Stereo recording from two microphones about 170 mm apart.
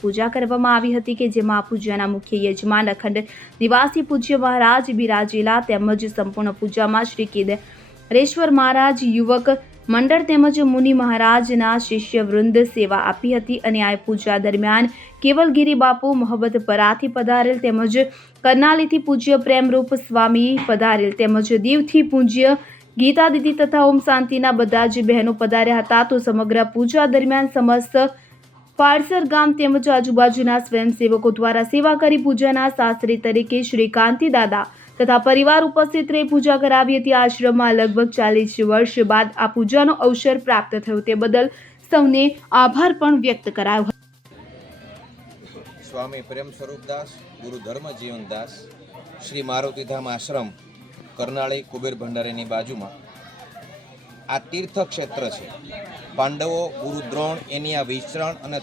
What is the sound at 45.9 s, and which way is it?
A man's voice, 20° right (ahead or behind).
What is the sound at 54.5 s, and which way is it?
A man's voice, 25° right (ahead or behind).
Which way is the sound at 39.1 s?
10° left (ahead or behind).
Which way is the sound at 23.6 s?
10° left (ahead or behind).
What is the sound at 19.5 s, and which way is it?
Speech, 5° left (ahead or behind).